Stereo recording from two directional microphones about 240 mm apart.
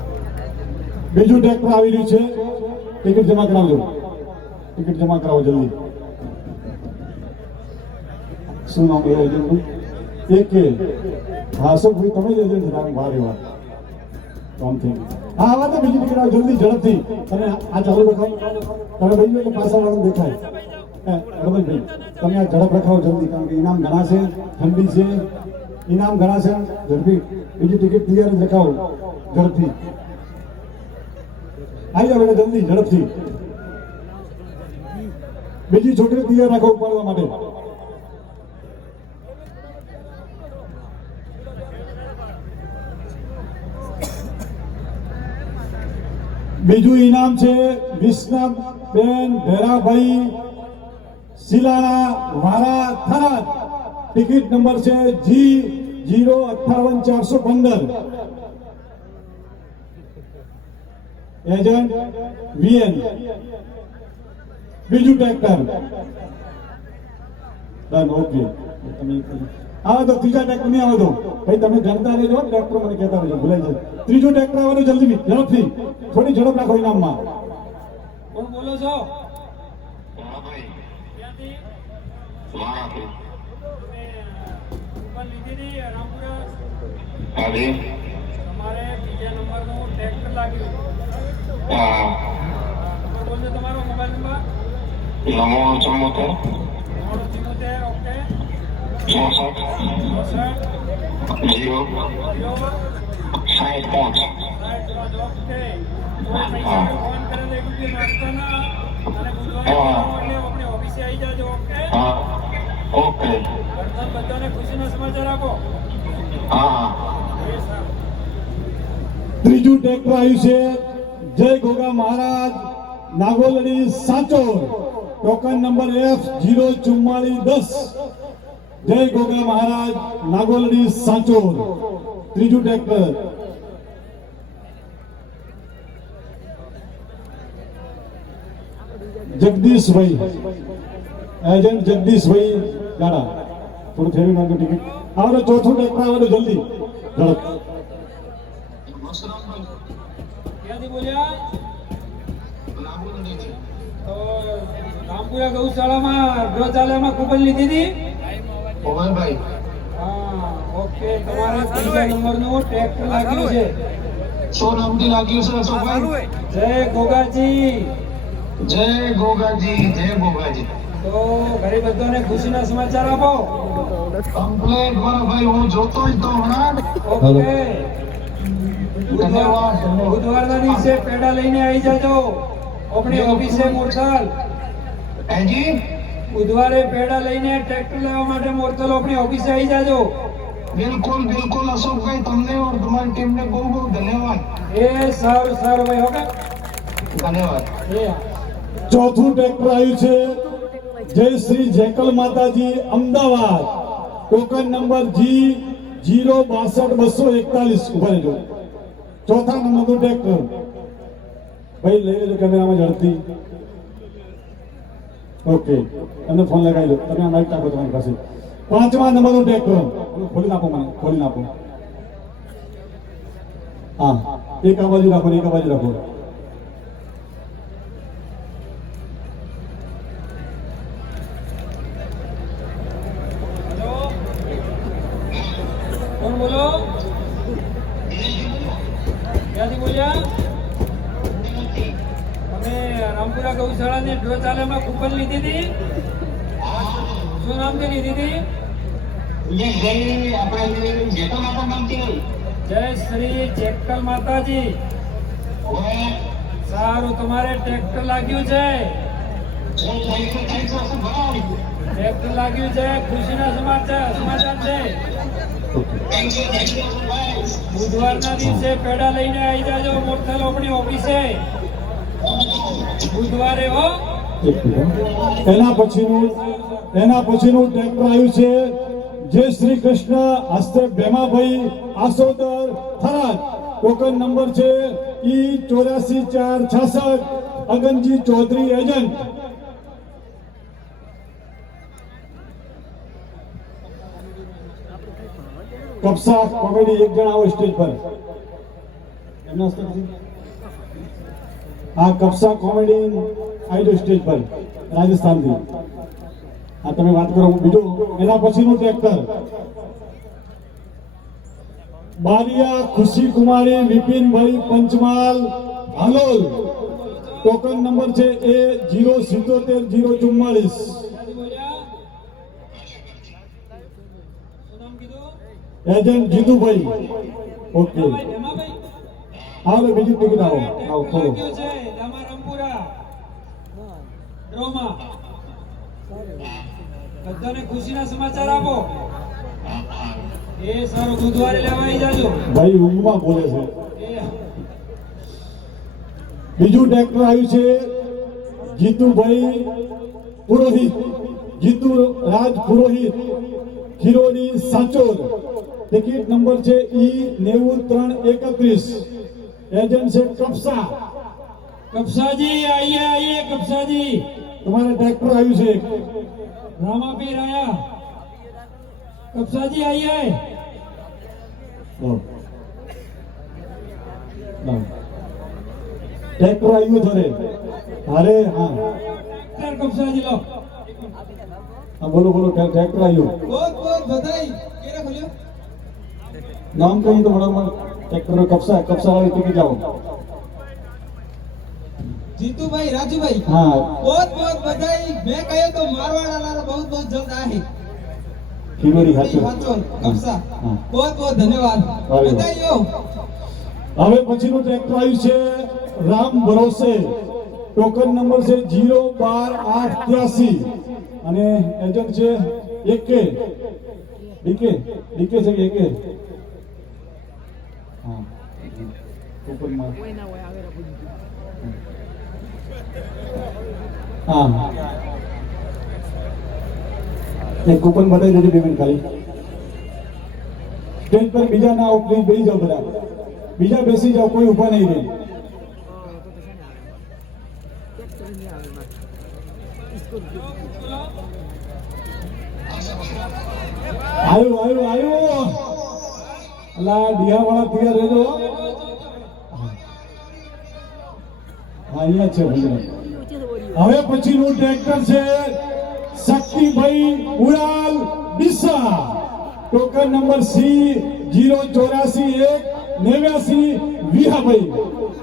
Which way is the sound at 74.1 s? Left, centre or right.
Right.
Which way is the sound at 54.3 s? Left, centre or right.
Right.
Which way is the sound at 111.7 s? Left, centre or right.
Right.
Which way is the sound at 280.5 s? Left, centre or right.
Right.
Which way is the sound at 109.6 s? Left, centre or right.
Right.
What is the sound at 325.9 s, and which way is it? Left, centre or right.
A man's voice, right.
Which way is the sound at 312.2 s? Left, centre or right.
Right.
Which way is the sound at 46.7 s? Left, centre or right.
Right.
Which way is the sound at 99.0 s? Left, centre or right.
Right.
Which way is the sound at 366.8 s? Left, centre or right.
Right.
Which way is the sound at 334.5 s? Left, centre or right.
Right.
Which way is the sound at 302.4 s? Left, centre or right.
Right.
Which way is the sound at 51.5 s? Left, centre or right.
Right.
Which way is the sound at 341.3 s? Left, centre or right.
Right.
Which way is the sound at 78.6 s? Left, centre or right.
Right.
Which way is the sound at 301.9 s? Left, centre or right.
Right.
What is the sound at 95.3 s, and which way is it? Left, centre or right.
A man's voice, right.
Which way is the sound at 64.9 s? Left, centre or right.
Right.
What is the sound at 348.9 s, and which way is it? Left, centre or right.
A man's voice, right.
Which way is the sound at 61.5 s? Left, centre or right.
Right.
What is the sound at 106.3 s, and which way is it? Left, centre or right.
A man's voice, right.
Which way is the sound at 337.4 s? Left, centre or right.
Right.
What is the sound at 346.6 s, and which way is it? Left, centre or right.
A man's voice, right.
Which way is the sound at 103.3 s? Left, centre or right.
Right.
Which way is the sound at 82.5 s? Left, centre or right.
Right.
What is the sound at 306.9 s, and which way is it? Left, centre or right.
A man's voice, right.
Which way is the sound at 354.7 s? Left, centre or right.
Right.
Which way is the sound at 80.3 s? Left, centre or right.
Right.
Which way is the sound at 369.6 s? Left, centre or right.
Centre.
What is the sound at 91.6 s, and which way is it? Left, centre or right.
A man's voice, right.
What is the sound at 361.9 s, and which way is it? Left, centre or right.
A man's voice, right.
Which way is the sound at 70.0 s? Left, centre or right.
Right.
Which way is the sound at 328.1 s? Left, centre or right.
Right.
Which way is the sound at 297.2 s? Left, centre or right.
Right.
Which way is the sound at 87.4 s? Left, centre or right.
Right.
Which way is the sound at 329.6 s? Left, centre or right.
Right.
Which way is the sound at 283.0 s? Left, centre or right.
Right.